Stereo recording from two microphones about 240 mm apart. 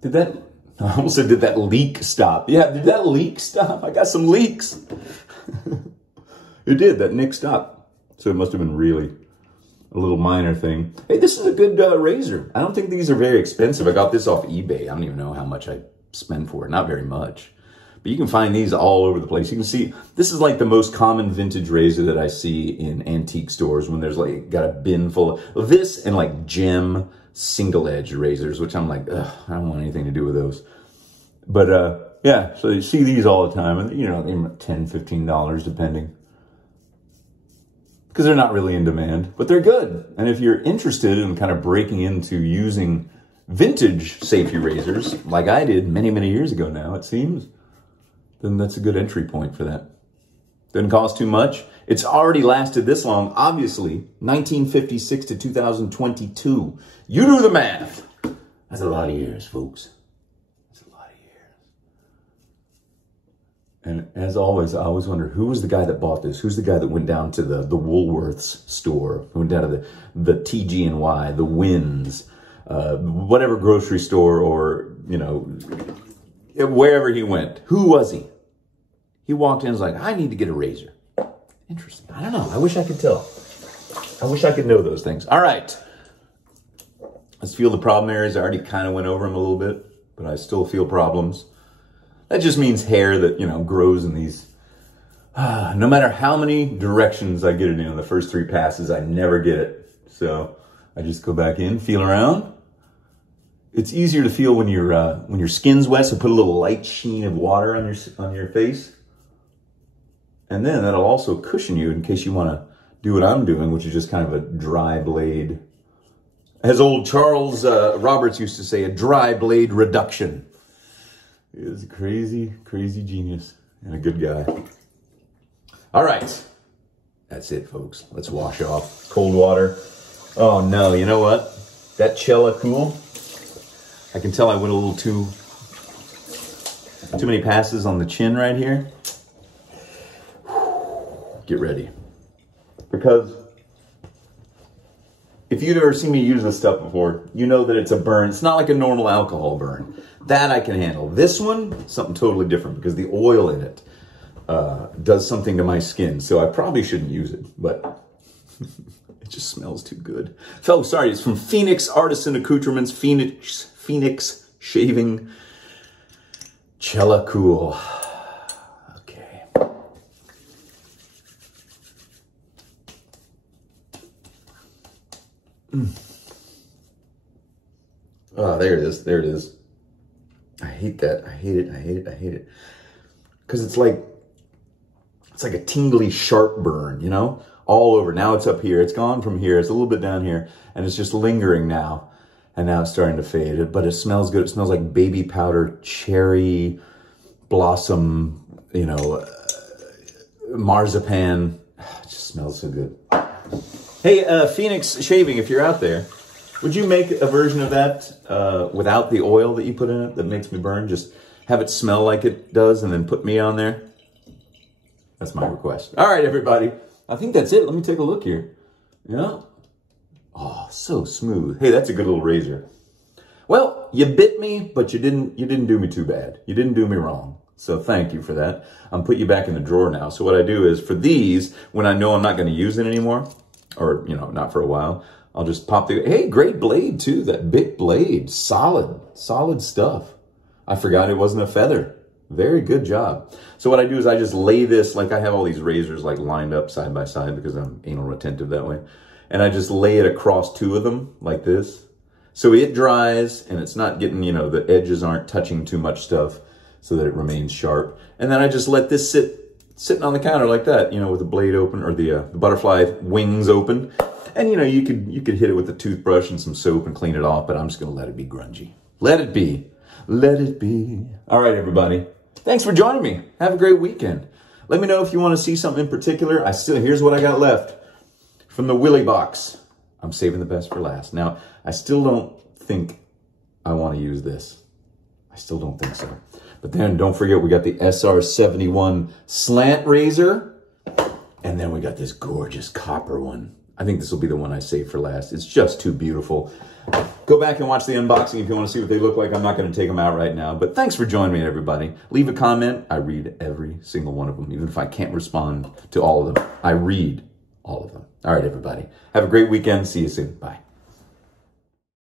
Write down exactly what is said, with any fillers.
Did that, I almost said, did that leak stop? Yeah, did that leak stop? I got some leaks. It did, that Nick stopped. So it must have been really a little minor thing. Hey, this is a good uh, razor. I don't think these are very expensive. I got this off eBay. I don't even know how much I spent for it. Not very much. But you can find these all over the place. You can see, this is like the most common vintage razor that I see in antique stores when there's like, got a bin full of this and like gem single edge razors, which I'm like, ugh, I don't want anything to do with those. But uh, yeah, so you see these all the time. And you know, they're ten, fifteen dollars depending. Because they're not really in demand, but they're good. And if you're interested in kind of breaking into using vintage safety razors, like I did many, many years ago now, it seems, then that's a good entry point for that. Doesn't cost too much. It's already lasted this long. Obviously, nineteen fifty-six to two thousand twenty-two. You do the math. That's a lot of years, folks. That's a lot of years. And as always, I always wonder, who was the guy that bought this? Who's the guy that went down to the, the Woolworths store? Who went down to the, the T G N Y, the Wynn's, uh, whatever grocery store or, you know, wherever he went. Who was he? He walked in and was like, I need to get a razor. Interesting. I don't know. I wish I could tell. I wish I could know those things. All right. Let's feel the problem areas. I already kind of went over them a little bit, but I still feel problems. That just means hair that, you know, grows in these. Uh, no matter how many directions I get it in the first three passes, I never get it. So I just go back in, feel around. It's easier to feel when your uh, when your skin's wet, so put a little light sheen of water on your on your face. And then that'll also cushion you in case you want to do what I'm doing, which is just kind of a dry blade. As old Charles uh, Roberts used to say, a dry blade reduction. He is a crazy, crazy genius and a good guy. All right. That's it, folks. Let's wash off. Cold water. Oh, no. You know what? That Cella Cool. I can tell I went a little too, too many passes on the chin right here. Get ready. Because if you've ever seen me use this stuff before, you know that it's a burn. It's not like a normal alcohol burn. That I can handle. This one, something totally different because the oil in it uh, does something to my skin. So I probably shouldn't use it, but it just smells too good. So, sorry, it's from Phoenix Artisan Accoutrements, Phoenix, Phoenix Shaving Cella Cool. Mm. Oh, there it is. There it is. I hate that. I hate it. I hate it. I hate it. Because it's like, it's like a tingly, sharp burn, you know, all over. Now it's up here. It's gone from here. It's a little bit down here, and it's just lingering now. And now it's starting to fade. But it smells good. It smells like baby powder, cherry, blossom, you know, uh, marzipan. It just smells so good. Hey, uh, Phoenix Shaving, if you're out there, would you make a version of that uh, without the oil that you put in it that makes me burn? Just have it smell like it does and then put me on there? That's my request. All right, everybody. I think that's it. Let me take a look here. Yeah. Oh, so smooth. Hey, that's a good little razor. Well, you bit me, but you didn't, you didn't do me too bad. You didn't do me wrong. So thank you for that. I'm put you back in the drawer now. So what I do is for these, when I know I'm not going to use it anymore, or, you know, not for a while, I'll just pop the, hey, great blade too. That Bic blade, solid, solid stuff. I forgot it wasn't a feather. Very good job. So what I do is I just lay this, like I have all these razors like lined up side by side because I'm anal retentive that way. And I just lay it across two of them like this. So it dries and it's not getting, you know, the edges aren't touching too much stuff so that it remains sharp. And then I just let this sit, sitting on the counter like that, you know, with the blade open or the, uh, the butterfly wings open. And, you know, you could, you could hit it with a toothbrush and some soap and clean it off, but I'm just going to let it be grungy. Let it be. Let it be. All right, everybody. Thanks for joining me. Have a great weekend. Let me know if you want to see something in particular. I still, here's what I got left from the Willy box. I'm saving the best for last. Now, I still don't think I want to use this. I still don't think so. But then don't forget, we got the S R seventy-one slant razor. And then we got this gorgeous copper one. I think this will be the one I save for last. It's just too beautiful. Go back and watch the unboxing if you want to see what they look like. I'm not going to take them out right now. But thanks for joining me, everybody. Leave a comment. I read every single one of them. Even if I can't respond to all of them, I read all of them. All right, everybody. Have a great weekend. See you soon. Bye.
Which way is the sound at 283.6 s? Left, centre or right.
Centre.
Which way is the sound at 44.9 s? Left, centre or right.
Centre.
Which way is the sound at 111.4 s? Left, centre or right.
Centre.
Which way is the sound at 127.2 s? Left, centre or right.
Centre.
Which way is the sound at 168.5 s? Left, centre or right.
Centre.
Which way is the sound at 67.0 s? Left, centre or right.
Centre.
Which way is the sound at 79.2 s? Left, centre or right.
Centre.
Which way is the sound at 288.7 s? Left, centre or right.
Centre.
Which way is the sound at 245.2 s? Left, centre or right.
Centre.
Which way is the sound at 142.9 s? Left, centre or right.
Centre.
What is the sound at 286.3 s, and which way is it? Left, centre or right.
Speech, centre.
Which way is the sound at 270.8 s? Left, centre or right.
Right.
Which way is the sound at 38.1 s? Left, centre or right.
Centre.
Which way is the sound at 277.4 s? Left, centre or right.
Centre.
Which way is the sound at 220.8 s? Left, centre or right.
Centre.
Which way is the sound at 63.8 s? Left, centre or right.
Centre.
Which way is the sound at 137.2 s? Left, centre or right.
Centre.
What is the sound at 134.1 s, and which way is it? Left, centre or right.
Speech, centre.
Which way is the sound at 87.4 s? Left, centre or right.
Centre.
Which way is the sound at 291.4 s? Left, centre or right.
Centre.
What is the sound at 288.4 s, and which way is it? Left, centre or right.
Speech, right.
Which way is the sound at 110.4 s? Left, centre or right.
Centre.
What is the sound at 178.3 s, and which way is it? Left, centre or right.
Speech, centre.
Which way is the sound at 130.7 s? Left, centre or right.
Centre.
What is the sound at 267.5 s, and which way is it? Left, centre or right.
A man's voice, centre.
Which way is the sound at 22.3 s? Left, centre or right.
Centre.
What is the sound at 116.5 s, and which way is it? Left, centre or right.
Speech, centre.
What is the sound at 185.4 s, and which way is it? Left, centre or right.
Speech, centre.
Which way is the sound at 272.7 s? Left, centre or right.
Centre.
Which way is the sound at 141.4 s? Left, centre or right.
Centre.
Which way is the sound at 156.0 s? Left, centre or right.
Centre.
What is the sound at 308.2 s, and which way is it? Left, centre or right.
Speech, centre.